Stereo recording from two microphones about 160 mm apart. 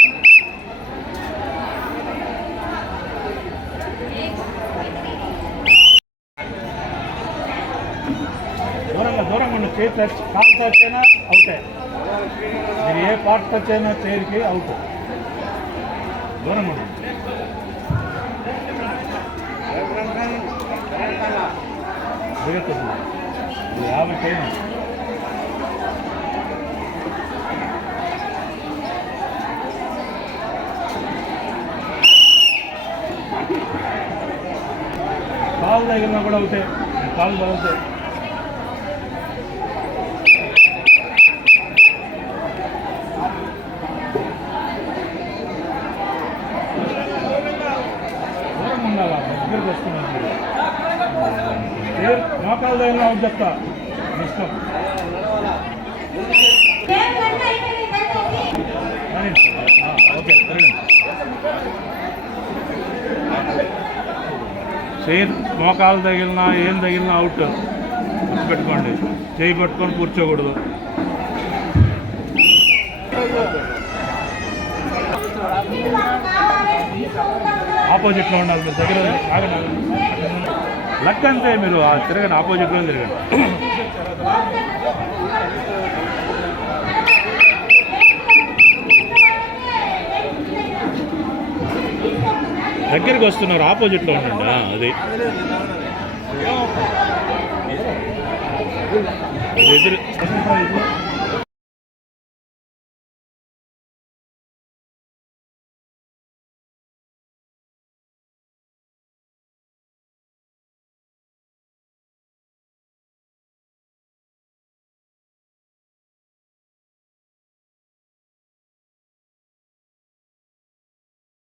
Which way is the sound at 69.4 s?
90° right.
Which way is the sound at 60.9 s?
40° left (ahead or behind).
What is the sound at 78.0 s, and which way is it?
Speech, 90° right.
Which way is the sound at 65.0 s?
90° right.